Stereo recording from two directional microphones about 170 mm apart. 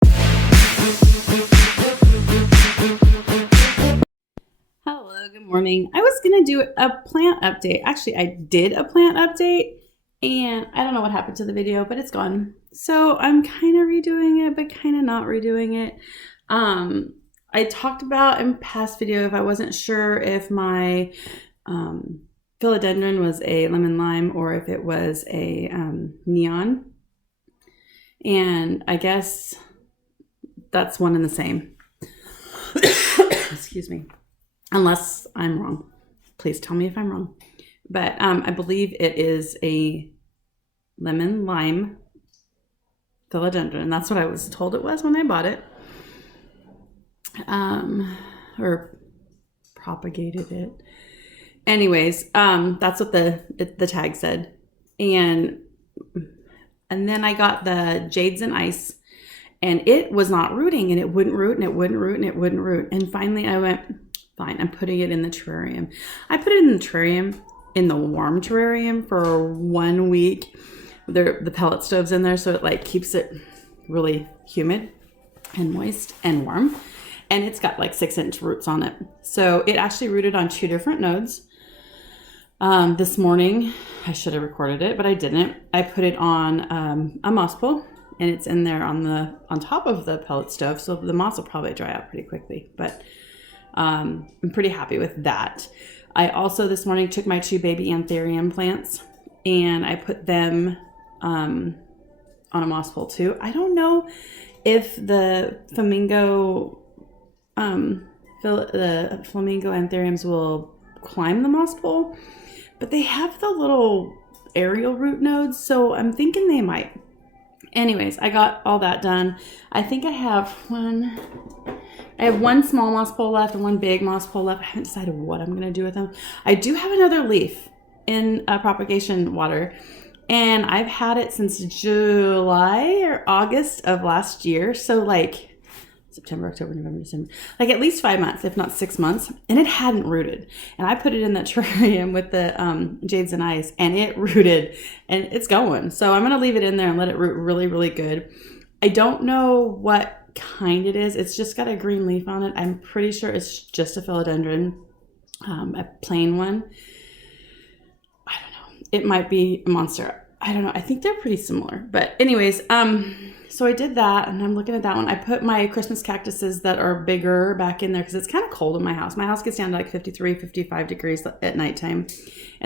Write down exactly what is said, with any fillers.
Hello, good morning. I was going to do a plant update. Actually, I did a plant update and I don't know what happened to the video, but it's gone. So I'm kind of redoing it, but kind of not redoing it. Um, I talked about in past video if I wasn't sure if my um, philodendron was a lemon lime or if it was a um, neon. And I guess that's one and the same. Excuse me. Unless I'm wrong. Please tell me if I'm wrong. But um, I believe it is a lemon lime philodendron. That's what I was told it was when I bought it. Um, or propagated it. Anyways, um, that's what the it, the tag said. And and then I got the Jades and Ice, and it was not rooting, and it wouldn't root, and it wouldn't root, and it wouldn't root. And finally, I went, fine, I'm putting it in the terrarium. I put it in the terrarium, in the warm terrarium, for one week. There, the pellet stove's in there, so it like keeps it really humid and moist and warm. And it's got like six inch roots on it. So it actually rooted on two different nodes. Um, this morning, I should have recorded it, but I didn't. I put it on um, a moss pole, and it's in there on the on top of the pellet stove. So the moss will probably dry out pretty quickly, but um, I'm pretty happy with that. I also this morning took my two baby anthurium plants and I put them um, on a moss pole too. I don't know if the flamingo Um, the flamingo anthuriums will climb the moss pole, but they have the little aerial root nodes, so I'm thinking they might. Anyways, I got all that done. I think I have one, I have one small moss pole left and one big moss pole left. I haven't decided what I'm going to do with them. I do have another leaf in uh, propagation water, and I've had it since July or August of last year, so like September, October, November, December, like at least five months, if not six months. And it hadn't rooted. And I put it in that terrarium with the um, Jades and Ice, and it rooted and it's going. So I'm going to leave it in there and let it root really, really good. I don't know what kind it is. It's just got a green leaf on it. I'm pretty sure it's just a philodendron, um, a plain one. I don't know. It might be a monster. I don't know. I think they're pretty similar. But anyways, um, so I did that, and I'm looking at that one. I put my Christmas cactuses that are bigger back in there because it's kind of cold in my house. My house gets down to like fifty-three, fifty-five degrees at nighttime. And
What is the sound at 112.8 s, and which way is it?
Speech, 15° left (ahead or behind).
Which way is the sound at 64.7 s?
15° left (ahead or behind).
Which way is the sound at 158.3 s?
15° left (ahead or behind).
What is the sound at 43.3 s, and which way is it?
A woman's voice, 15° left (ahead or behind).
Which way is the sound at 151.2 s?
15° left (ahead or behind).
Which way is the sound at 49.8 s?
15° left (ahead or behind).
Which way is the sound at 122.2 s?
Centre (ahead or behind).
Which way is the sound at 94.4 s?
15° left (ahead or behind).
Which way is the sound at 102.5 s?
15° left (ahead or behind).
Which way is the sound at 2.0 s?
10° left (ahead or behind).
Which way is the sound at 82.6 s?
15° left (ahead or behind).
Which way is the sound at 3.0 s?
10° right (ahead or behind).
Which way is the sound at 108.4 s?
15° left (ahead or behind).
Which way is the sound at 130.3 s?
15° left (ahead or behind).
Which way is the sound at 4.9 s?
15° left (ahead or behind).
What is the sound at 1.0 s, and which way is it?
Music, 15° right (ahead or behind).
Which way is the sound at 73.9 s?
15° left (ahead or behind).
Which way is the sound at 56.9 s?
15° left (ahead or behind).